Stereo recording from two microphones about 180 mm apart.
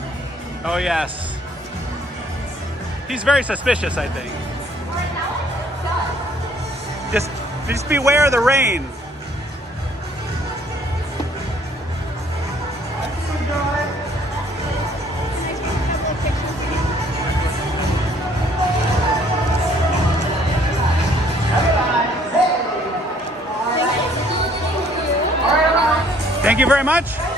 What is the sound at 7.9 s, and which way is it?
Speech, 15° right (ahead or behind).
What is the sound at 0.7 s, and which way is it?
Speech, centre (ahead or behind).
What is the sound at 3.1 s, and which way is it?
Speech, 5° right (ahead or behind).